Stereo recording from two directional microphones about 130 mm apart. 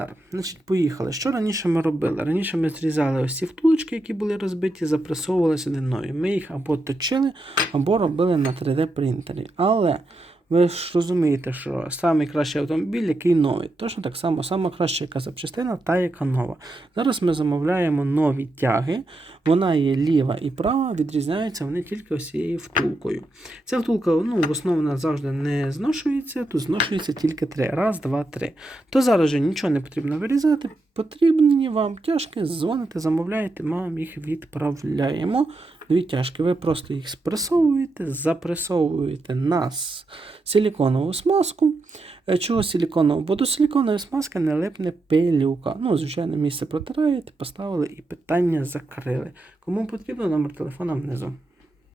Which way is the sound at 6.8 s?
30° right (ahead or behind).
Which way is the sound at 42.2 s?
45° right (ahead or behind).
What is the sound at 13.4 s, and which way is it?
Speech, 45° right (ahead or behind).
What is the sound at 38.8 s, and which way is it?
Speech, 50° right (ahead or behind).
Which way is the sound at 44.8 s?
40° right (ahead or behind).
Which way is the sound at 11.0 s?
25° right (ahead or behind).